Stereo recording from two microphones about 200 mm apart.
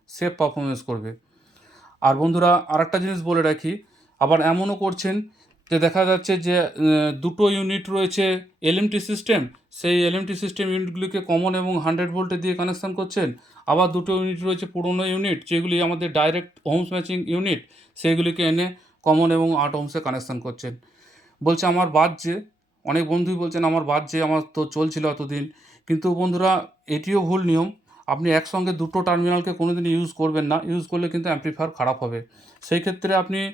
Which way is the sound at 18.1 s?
Centre (ahead or behind).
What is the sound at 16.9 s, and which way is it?
Speech, 30° right (ahead or behind).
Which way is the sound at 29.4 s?
15° left (ahead or behind).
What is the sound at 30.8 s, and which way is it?
Speech, centre (ahead or behind).